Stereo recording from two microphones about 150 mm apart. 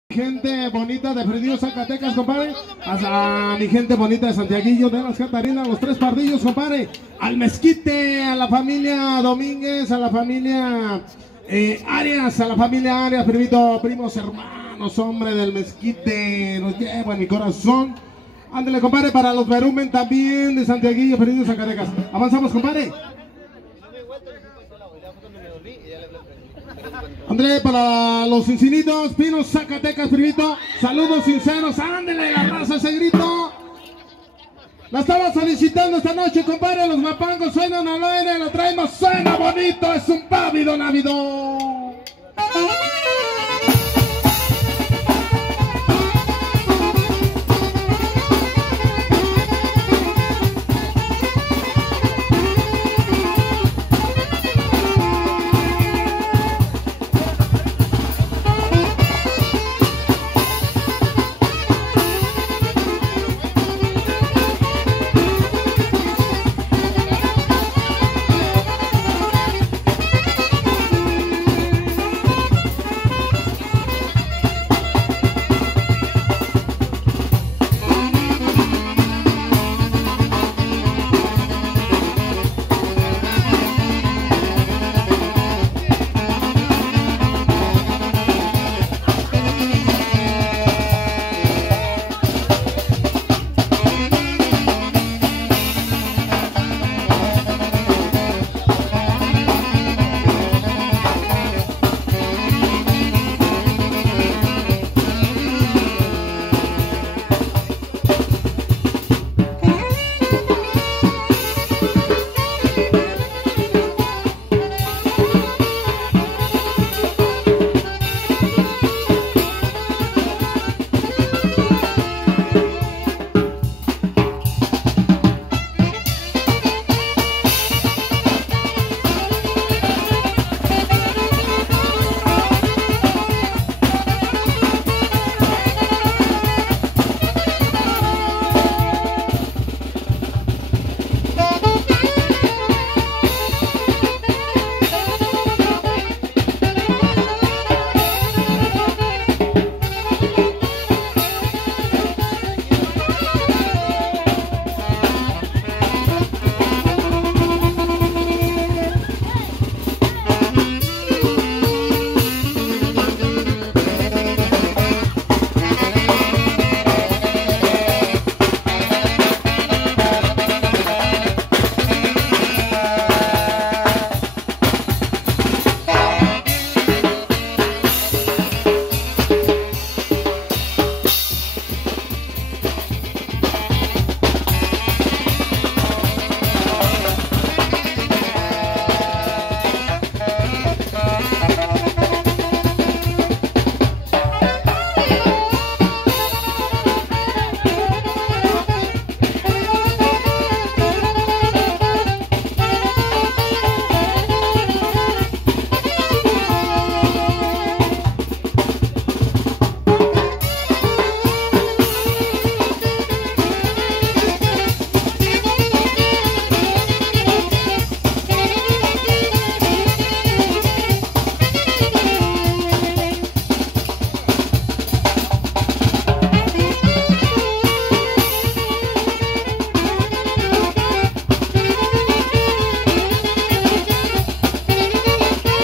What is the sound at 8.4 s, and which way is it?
A man's voice, 15° left (ahead or behind).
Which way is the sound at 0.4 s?
5° left (ahead or behind).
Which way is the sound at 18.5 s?
15° left (ahead or behind).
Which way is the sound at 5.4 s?
5° left (ahead or behind).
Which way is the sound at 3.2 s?
10° left (ahead or behind).